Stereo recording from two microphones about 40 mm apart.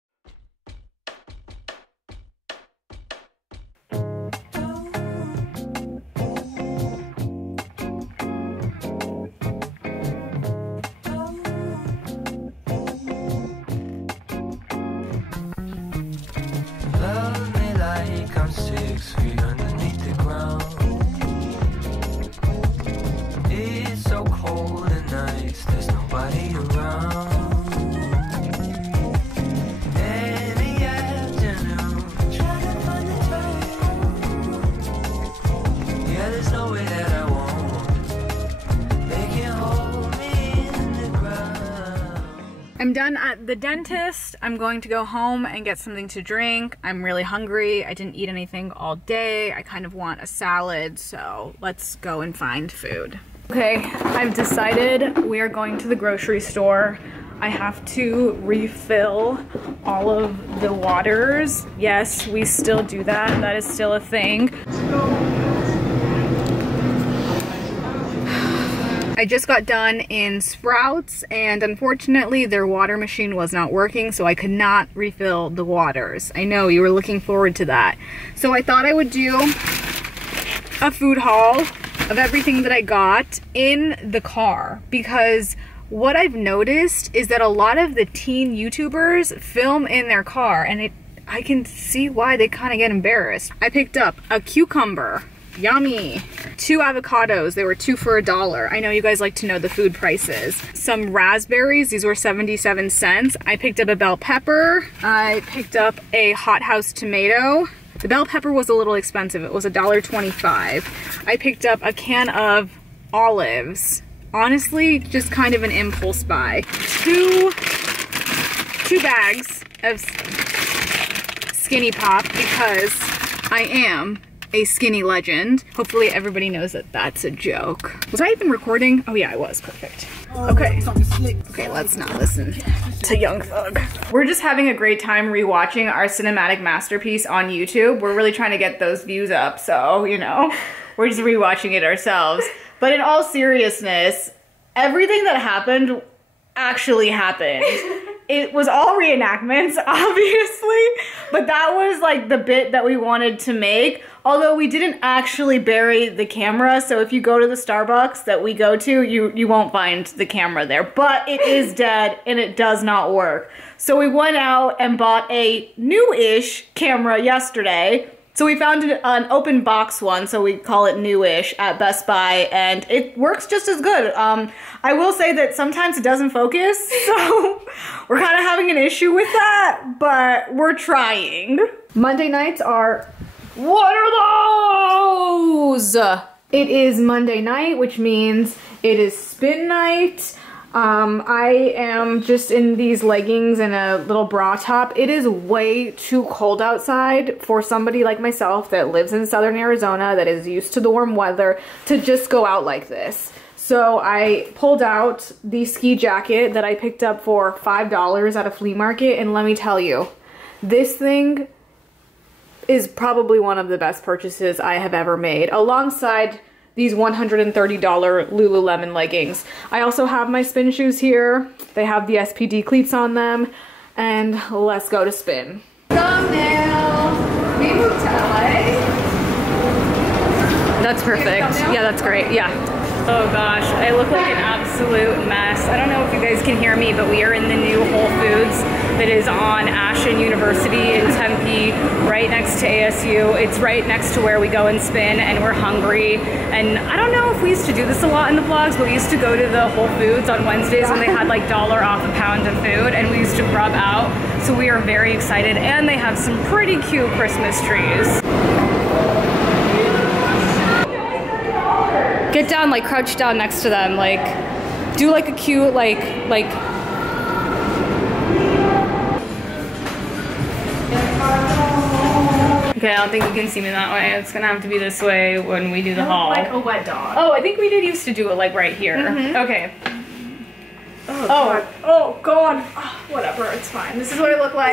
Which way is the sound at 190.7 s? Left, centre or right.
Right.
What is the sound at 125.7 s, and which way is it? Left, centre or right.
Speech, centre.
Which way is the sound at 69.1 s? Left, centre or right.
Centre.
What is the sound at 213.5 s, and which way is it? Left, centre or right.
Speech, right.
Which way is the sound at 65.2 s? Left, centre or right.
Centre.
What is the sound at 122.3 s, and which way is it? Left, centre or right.
Speech, centre.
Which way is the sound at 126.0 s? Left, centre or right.
Centre.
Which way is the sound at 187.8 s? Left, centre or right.
Right.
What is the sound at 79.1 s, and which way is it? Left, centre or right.
Crumpling, centre.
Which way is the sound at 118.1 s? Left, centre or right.
Centre.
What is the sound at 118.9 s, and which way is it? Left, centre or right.
Speech, centre.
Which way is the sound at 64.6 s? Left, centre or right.
Centre.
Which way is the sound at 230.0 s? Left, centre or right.
Centre.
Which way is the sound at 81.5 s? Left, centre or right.
Right.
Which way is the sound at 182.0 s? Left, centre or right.
Centre.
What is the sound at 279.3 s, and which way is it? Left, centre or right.
Speech, centre.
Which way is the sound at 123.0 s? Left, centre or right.
Right.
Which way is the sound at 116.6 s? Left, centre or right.
Centre.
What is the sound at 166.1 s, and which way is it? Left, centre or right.
Speech, centre.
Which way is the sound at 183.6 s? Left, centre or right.
Centre.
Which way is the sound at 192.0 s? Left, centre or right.
Centre.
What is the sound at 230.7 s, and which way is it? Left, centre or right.
Speech, centre.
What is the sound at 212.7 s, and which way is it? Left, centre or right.
Speech, right.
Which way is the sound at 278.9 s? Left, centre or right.
Centre.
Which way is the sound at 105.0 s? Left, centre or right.
Centre.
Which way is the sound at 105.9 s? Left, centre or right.
Centre.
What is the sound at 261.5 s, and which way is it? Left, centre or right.
Speech, centre.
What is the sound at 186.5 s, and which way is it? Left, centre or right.
Speech, right.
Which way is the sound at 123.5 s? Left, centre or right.
Centre.